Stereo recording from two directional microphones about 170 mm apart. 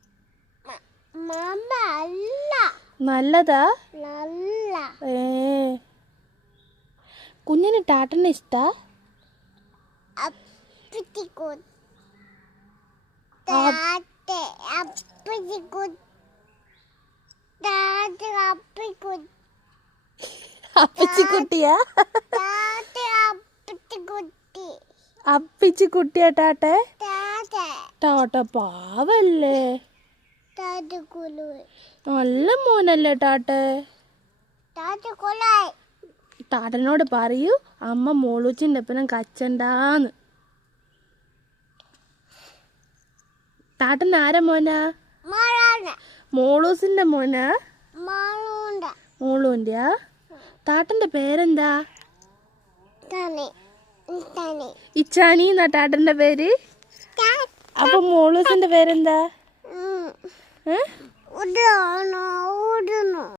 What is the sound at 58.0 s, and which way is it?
A woman's voice, 35° right (ahead or behind).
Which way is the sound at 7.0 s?
25° right (ahead or behind).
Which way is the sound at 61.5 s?
15° right (ahead or behind).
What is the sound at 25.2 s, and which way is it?
Speech, 20° right (ahead or behind).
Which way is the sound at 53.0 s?
10° right (ahead or behind).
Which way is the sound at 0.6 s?
10° right (ahead or behind).